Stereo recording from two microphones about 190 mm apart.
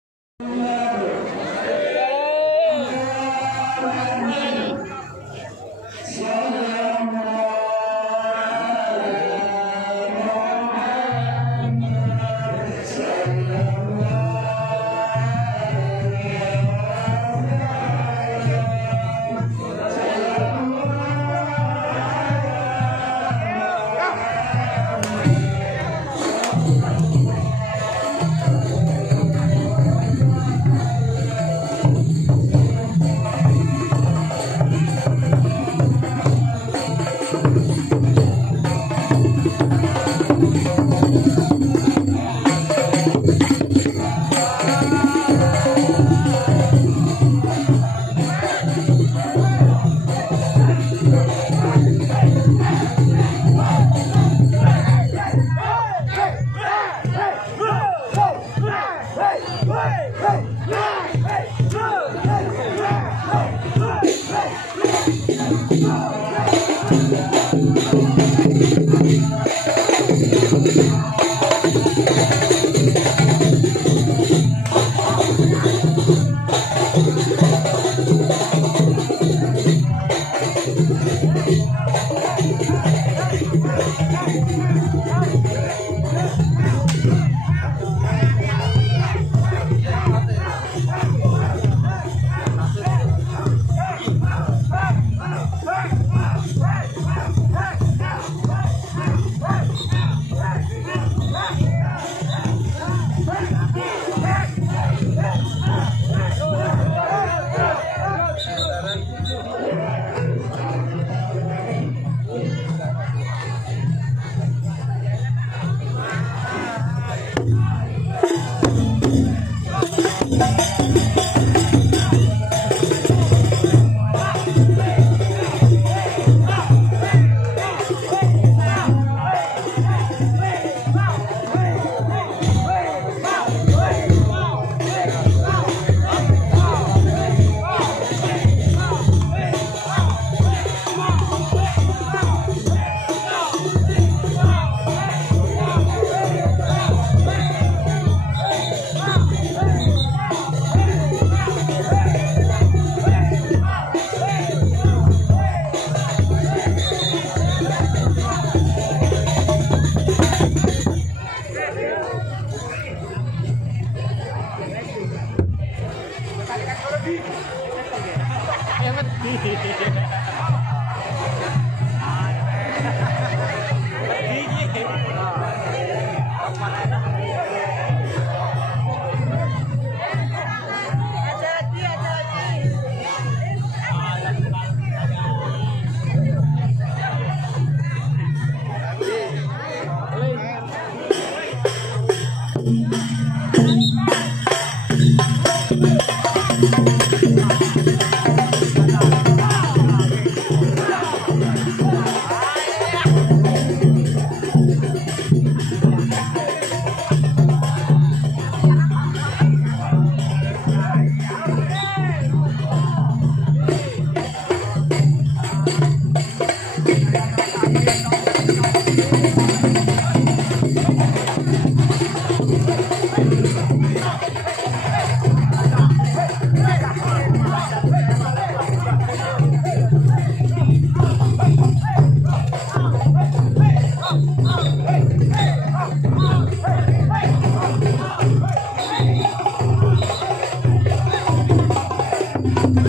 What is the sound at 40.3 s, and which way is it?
Music, 15° left (ahead or behind).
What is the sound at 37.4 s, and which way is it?
Music, 5° right (ahead or behind).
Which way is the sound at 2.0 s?
30° left (ahead or behind).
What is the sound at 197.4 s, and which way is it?
Music, 55° left (ahead or behind).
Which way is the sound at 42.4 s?
Centre (ahead or behind).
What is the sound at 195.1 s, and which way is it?
Music, 25° left (ahead or behind).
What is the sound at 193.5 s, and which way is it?
Music, 10° left (ahead or behind).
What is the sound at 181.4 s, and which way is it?
Music, 50° right (ahead or behind).